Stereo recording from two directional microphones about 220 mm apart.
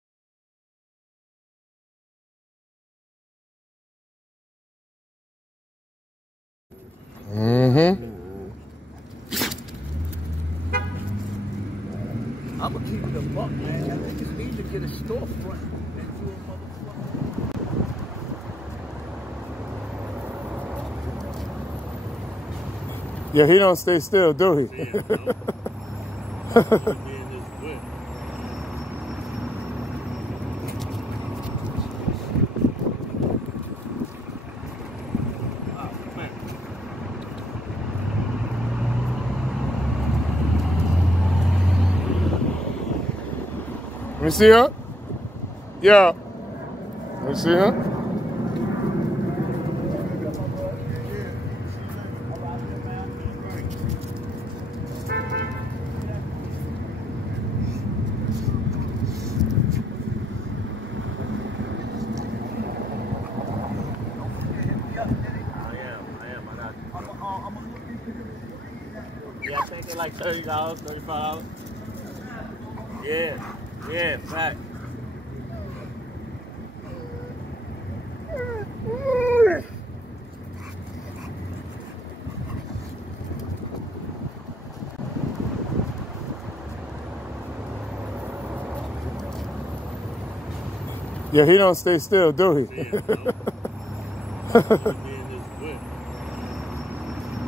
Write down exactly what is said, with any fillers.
Mm-hmm. I'm gonna keep it a buck, man. I just need to get a storefront and do a motherfucker. Yeah, he don't stay still, do he? Yeah, no. Let me see her? Yeah. Let me see her? Yeah, I think it's like thirty dollars, thirty-five dollars. Yeah. Yeah, fact. Yeah, he don't stay still, do he? Yeah, no.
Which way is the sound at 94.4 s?
10° left (ahead or behind).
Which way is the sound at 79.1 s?
10° left (ahead or behind).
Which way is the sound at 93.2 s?
10° left (ahead or behind).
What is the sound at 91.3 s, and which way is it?
Speech, 15° left (ahead or behind).